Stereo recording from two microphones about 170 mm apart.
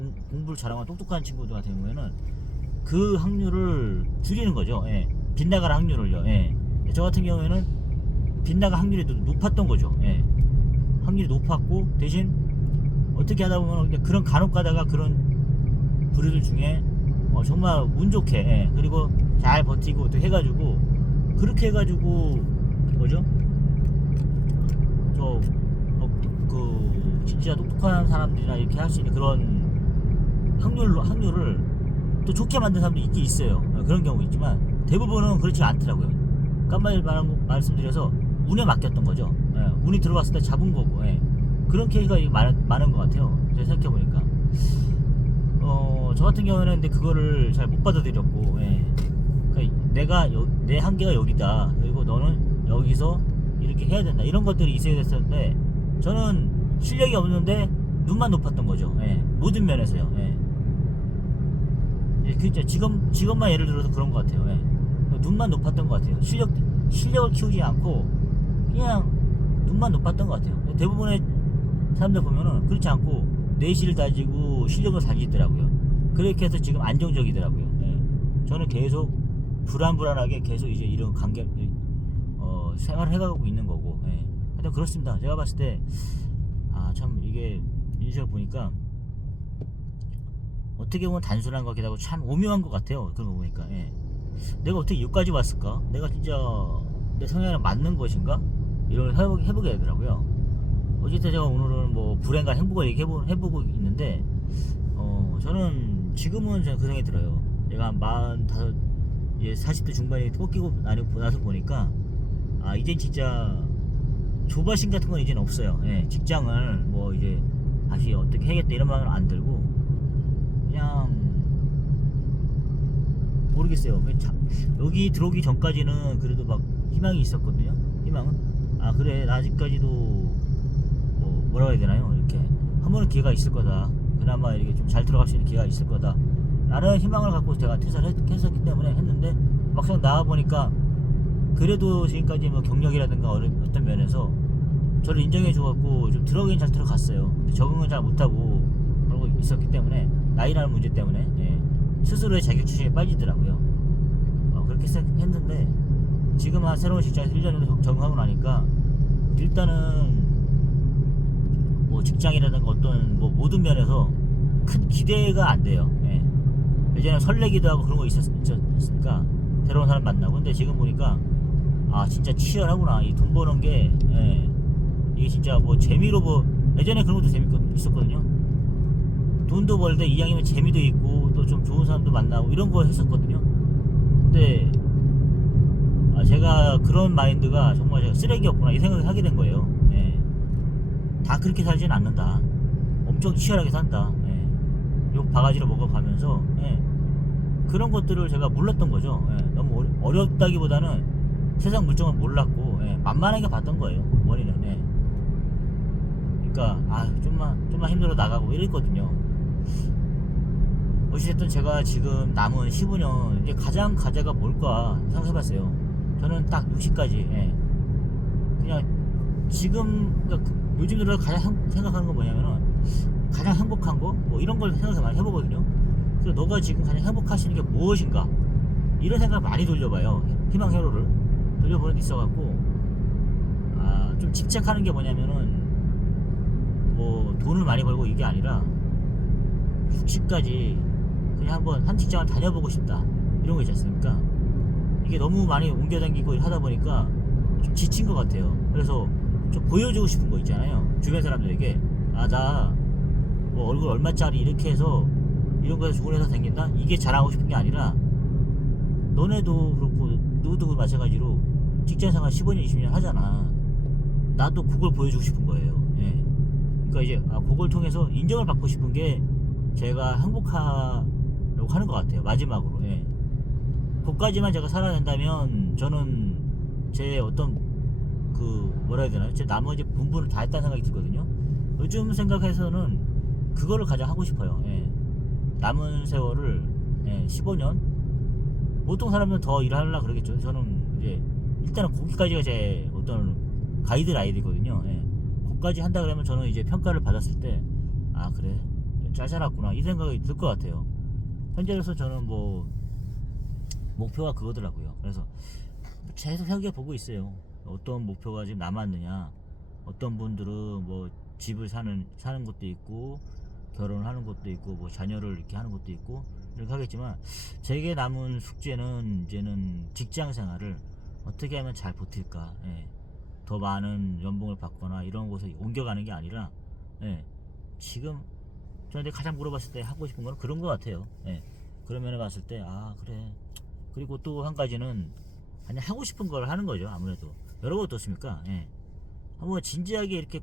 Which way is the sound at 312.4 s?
10° right (ahead or behind).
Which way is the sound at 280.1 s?
10° right (ahead or behind).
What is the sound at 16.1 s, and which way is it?
Speech, 10° right (ahead or behind).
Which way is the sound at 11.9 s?
10° right (ahead or behind).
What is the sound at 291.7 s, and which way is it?
Speech, 10° right (ahead or behind).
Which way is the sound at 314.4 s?
10° right (ahead or behind).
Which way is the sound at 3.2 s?
Centre (ahead or behind).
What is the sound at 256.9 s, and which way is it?
Speech, 35° left (ahead or behind).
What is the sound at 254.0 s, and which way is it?
Speech, 35° left (ahead or behind).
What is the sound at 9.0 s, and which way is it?
Speech, 40° left (ahead or behind).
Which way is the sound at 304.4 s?
10° right (ahead or behind).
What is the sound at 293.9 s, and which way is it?
Speech, 10° right (ahead or behind).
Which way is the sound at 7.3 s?
5° right (ahead or behind).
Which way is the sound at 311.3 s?
35° left (ahead or behind).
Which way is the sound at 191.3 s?
40° left (ahead or behind).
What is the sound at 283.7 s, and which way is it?
Speech, 10° right (ahead or behind).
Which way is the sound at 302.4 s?
5° right (ahead or behind).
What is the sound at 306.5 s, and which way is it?
Speech, 15° right (ahead or behind).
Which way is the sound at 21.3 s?
40° left (ahead or behind).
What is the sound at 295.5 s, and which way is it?
Speech, 10° right (ahead or behind).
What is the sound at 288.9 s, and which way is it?
Speech, 10° right (ahead or behind).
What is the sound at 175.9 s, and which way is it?
Speech, 10° right (ahead or behind).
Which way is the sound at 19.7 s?
35° left (ahead or behind).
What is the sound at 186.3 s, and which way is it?
Speech, 35° left (ahead or behind).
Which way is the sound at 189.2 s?
10° right (ahead or behind).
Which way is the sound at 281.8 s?
35° left (ahead or behind).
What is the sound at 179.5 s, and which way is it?
Speech, 35° left (ahead or behind).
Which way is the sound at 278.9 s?
35° left (ahead or behind).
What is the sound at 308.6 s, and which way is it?
Mantra, 35° left (ahead or behind).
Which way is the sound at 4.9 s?
5° right (ahead or behind).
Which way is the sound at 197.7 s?
10° right (ahead or behind).